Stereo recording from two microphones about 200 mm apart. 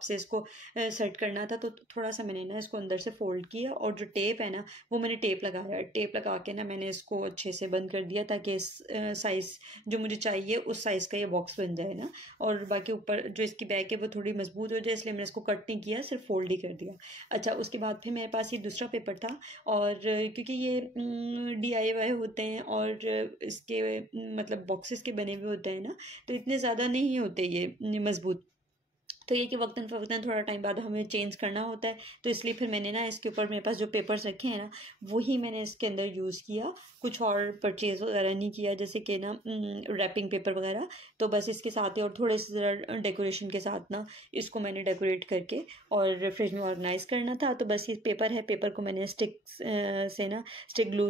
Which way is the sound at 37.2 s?
35° right (ahead or behind).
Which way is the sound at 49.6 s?
30° right (ahead or behind).